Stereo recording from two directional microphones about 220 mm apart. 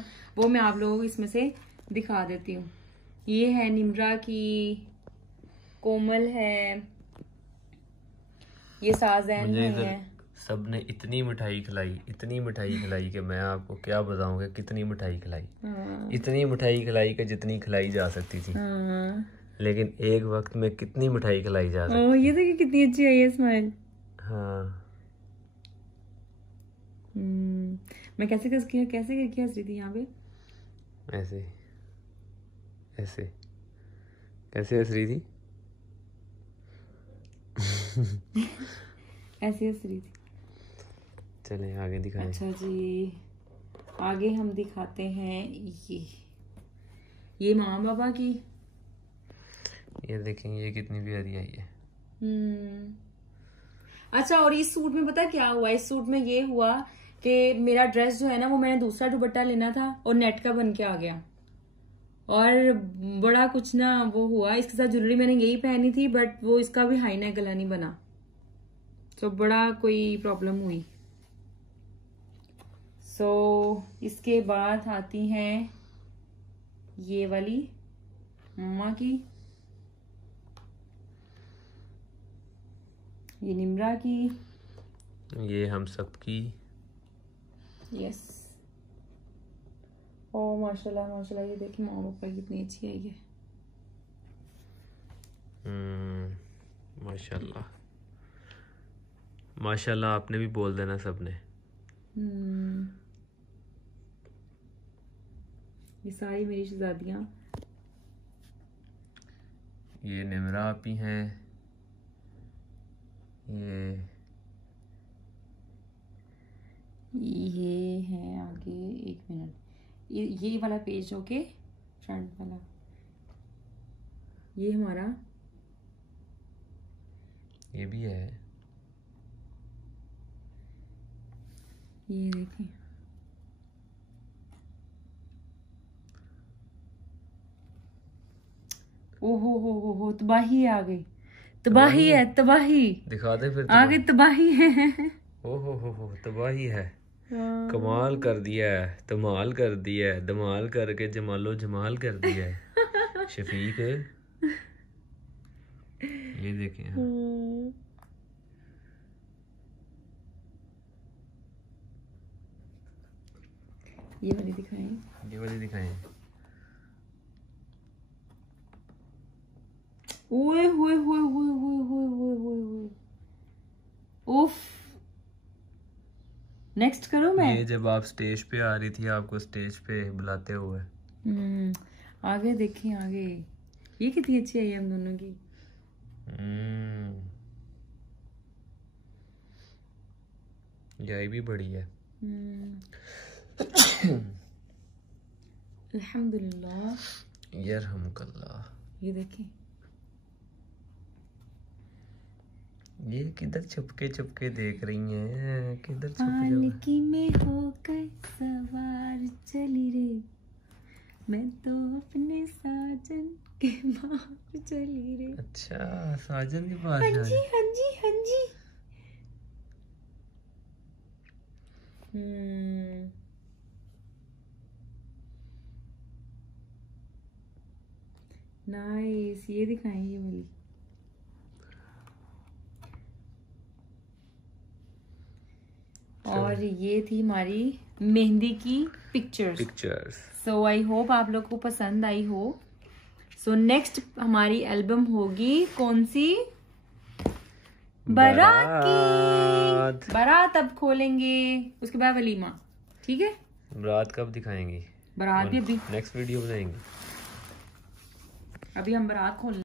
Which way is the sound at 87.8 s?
50° right (ahead or behind).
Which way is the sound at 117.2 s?
60° right (ahead or behind).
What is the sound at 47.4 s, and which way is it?
Speech, 45° right (ahead or behind).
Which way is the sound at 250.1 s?
30° right (ahead or behind).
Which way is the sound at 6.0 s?
30° right (ahead or behind).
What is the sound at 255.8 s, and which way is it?
Music, 5° right (ahead or behind).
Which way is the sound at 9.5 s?
10° right (ahead or behind).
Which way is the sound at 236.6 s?
40° right (ahead or behind).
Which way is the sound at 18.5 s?
45° right (ahead or behind).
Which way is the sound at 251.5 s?
45° right (ahead or behind).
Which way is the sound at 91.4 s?
50° right (ahead or behind).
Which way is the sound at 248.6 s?
5° right (ahead or behind).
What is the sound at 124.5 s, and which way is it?
Speech, 45° right (ahead or behind).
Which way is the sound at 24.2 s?
10° right (ahead or behind).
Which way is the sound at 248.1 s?
30° right (ahead or behind).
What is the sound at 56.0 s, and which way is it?
Speech, 45° right (ahead or behind).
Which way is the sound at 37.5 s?
20° right (ahead or behind).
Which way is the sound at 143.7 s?
45° right (ahead or behind).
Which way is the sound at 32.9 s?
15° right (ahead or behind).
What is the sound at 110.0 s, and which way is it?
Speech, 15° right (ahead or behind).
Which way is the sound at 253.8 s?
5° right (ahead or behind).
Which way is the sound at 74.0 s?
30° right (ahead or behind).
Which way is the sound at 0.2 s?
45° right (ahead or behind).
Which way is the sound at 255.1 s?
45° right (ahead or behind).